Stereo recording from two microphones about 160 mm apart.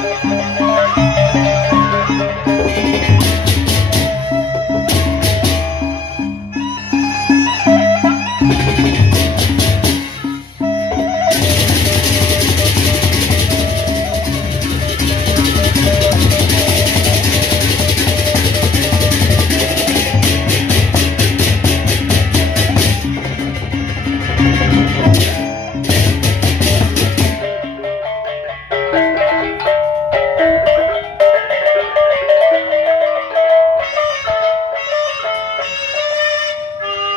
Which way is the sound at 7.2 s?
30° right (ahead or behind).